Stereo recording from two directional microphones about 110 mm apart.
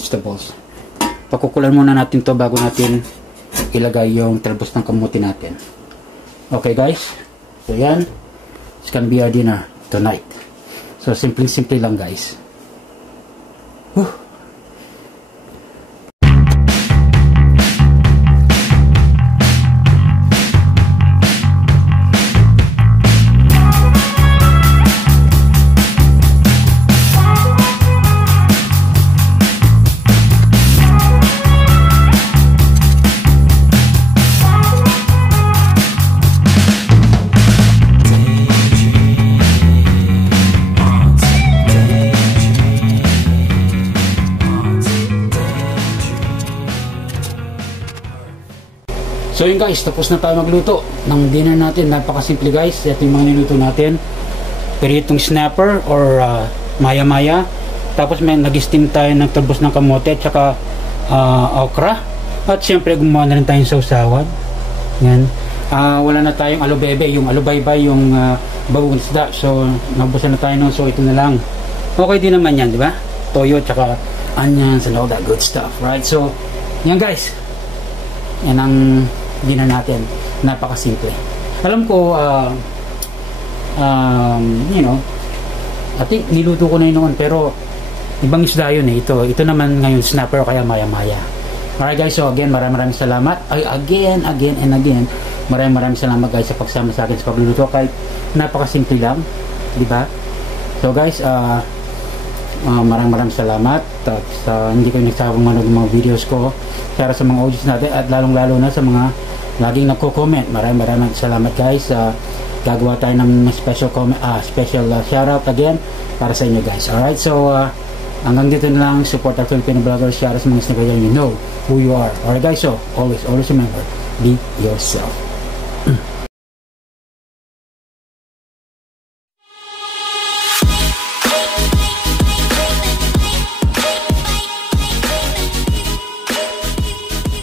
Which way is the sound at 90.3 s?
30° left (ahead or behind).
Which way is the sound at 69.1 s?
50° left (ahead or behind).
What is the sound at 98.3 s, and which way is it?
Speech, 35° left (ahead or behind).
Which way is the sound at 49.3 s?
50° left (ahead or behind).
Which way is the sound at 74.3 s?
40° left (ahead or behind).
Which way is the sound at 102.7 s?
40° left (ahead or behind).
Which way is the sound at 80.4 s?
40° left (ahead or behind).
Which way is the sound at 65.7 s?
35° left (ahead or behind).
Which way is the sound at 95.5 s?
45° left (ahead or behind).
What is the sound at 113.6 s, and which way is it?
Speech, 45° left (ahead or behind).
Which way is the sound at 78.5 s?
40° left (ahead or behind).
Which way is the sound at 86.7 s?
45° left (ahead or behind).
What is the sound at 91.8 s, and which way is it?
Speech, 45° left (ahead or behind).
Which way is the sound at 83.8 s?
55° left (ahead or behind).